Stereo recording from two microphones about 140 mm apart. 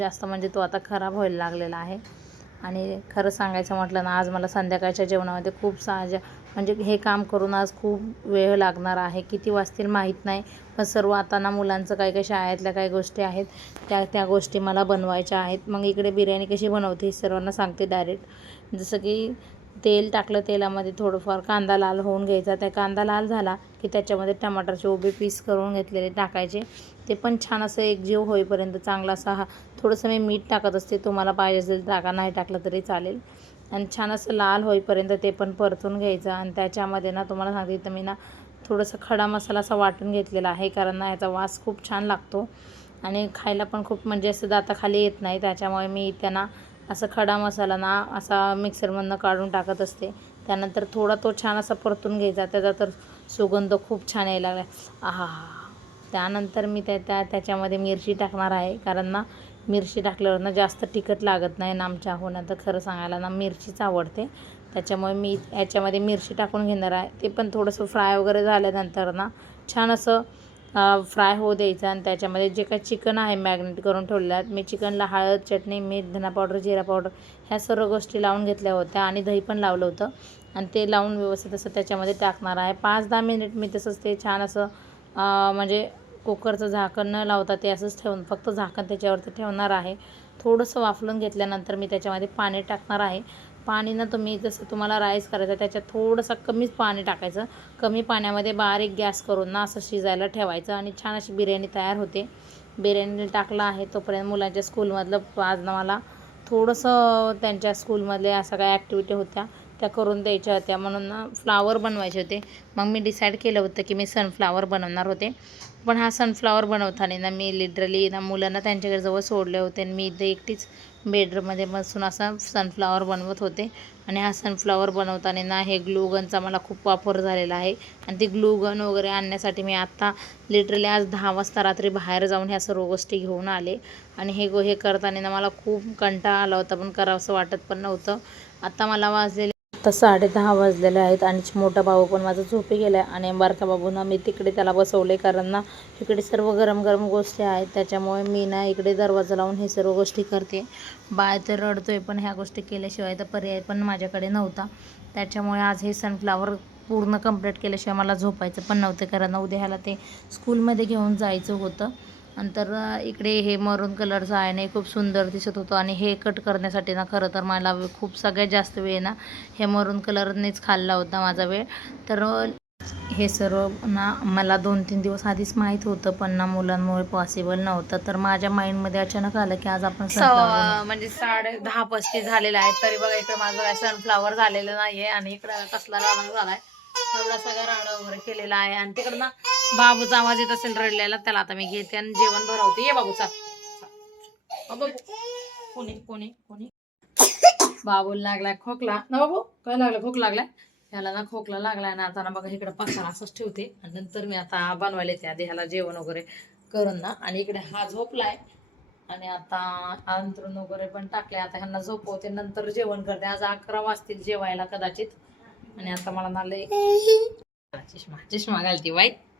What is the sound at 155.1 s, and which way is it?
A woman's voice, 15° right (ahead or behind).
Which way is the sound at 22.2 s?
15° right (ahead or behind).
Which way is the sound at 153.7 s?
15° right (ahead or behind).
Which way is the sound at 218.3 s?
25° left (ahead or behind).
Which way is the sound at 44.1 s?
10° right (ahead or behind).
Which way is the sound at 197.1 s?
10° right (ahead or behind).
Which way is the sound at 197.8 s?
15° left (ahead or behind).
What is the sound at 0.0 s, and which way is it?
A woman's voice, 10° left (ahead or behind).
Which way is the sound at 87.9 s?
15° right (ahead or behind).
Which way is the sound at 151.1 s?
25° right (ahead or behind).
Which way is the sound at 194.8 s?
5° left (ahead or behind).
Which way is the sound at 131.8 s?
15° right (ahead or behind).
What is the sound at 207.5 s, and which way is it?
A woman's voice, 50° left (ahead or behind).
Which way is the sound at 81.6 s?
15° right (ahead or behind).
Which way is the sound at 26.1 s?
20° right (ahead or behind).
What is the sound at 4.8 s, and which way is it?
A woman's voice, 10° left (ahead or behind).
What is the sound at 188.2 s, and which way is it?
A woman's voice, 15° right (ahead or behind).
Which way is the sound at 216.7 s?
10° right (ahead or behind).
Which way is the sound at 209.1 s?
40° left (ahead or behind).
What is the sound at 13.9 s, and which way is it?
A woman's voice, 20° right (ahead or behind).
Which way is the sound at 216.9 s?
30° right (ahead or behind).